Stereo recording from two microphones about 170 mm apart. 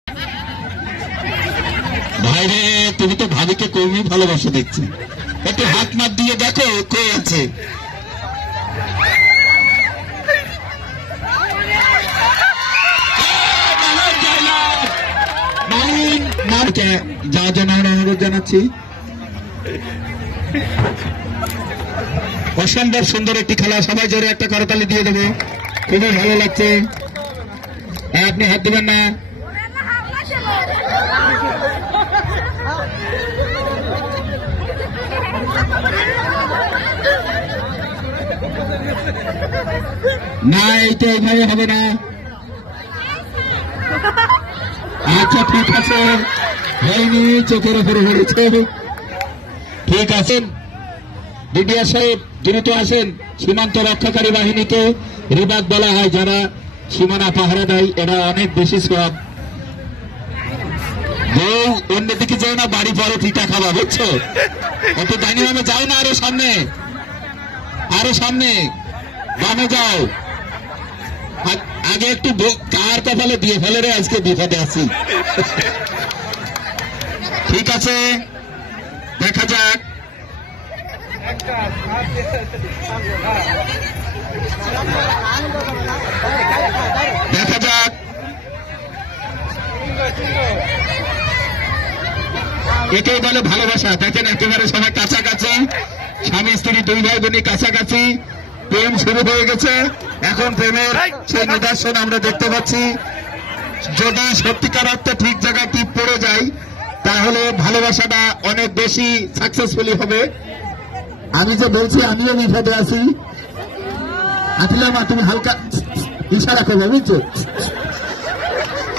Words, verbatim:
ভাইরে তুমি তো ভাবিকে কমই ভালোবাসো দেখছি, একটু হাত মাত দিয়ে দেখো কই আছে। যা জানার অনুরোধ জানাচ্ছি, অসম্ভব সুন্দর একটি খেলা, সবাই জোরে একটা করতালি দিয়ে দেবো, খুবই ভালো লাগছে। আপনি হাত দেবেন না, না এইটা এইভাবে হবে না। আচ্ছা ঠিক আছে, হয়নি, চোখের উপরে পড়েছে, ঠিক আছে। বিডিআর সাহেব যিনি তো আছেন, সীমান্ত রক্ষাকারী বাহিনীকে রিবাদ বলা হয়, যারা সীমানা পাহারা দেয়, এরা অনেক বেশি সব। বউ অন্যদিকে যাও না, বাড়ি পরে পিঠা খাবা, বুঝছো? একটু ডাইনিং রুমে যাও না, আরো সামনে, আরো সামনে বামে যাও। আগে একটু কার কপালে দিয়ে ফেলে রে, আজকে বিপদে আছি। ঠিক আছে, দেখা যাক। দেখা যাক এটাই বলে ভালোবাসা। দেখেন একেবারে সবাই কাছাকাছি, স্বামী স্ত্রী দুই ভাই বোনই কাছাকাছি, প্রেম শুরু হয়ে গেছে। এখন প্রেমের সেই নিদর্শন আমরা দেখতে পাচ্ছি। যদি সত্যিকার অর্থে ঠিক জায়গায় টিপ পড়ে যায়, তাহলে ভালোবাসাটা অনেক বেশি সাকসেসফুলি হবে। আমি যে বলছি আমিও বিপদে আছি। আতিলা মা তুমি হালকা ইশারা করবে, বুঝছো?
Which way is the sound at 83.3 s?
55° right (ahead or behind).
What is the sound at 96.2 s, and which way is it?
A man's voice, 35° right (ahead or behind).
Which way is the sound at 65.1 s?
45° right (ahead or behind).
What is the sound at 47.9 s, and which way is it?
A man's voice, 60° right (ahead or behind).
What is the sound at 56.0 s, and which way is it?
Speech, 35° right (ahead or behind).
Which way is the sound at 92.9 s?
40° right (ahead or behind).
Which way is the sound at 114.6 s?
20° right (ahead or behind).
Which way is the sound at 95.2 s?
35° right (ahead or behind).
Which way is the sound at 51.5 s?
60° right (ahead or behind).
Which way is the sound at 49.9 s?
30° right (ahead or behind).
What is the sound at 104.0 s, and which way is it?
A man's voice, 25° right (ahead or behind).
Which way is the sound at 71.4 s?
45° right (ahead or behind).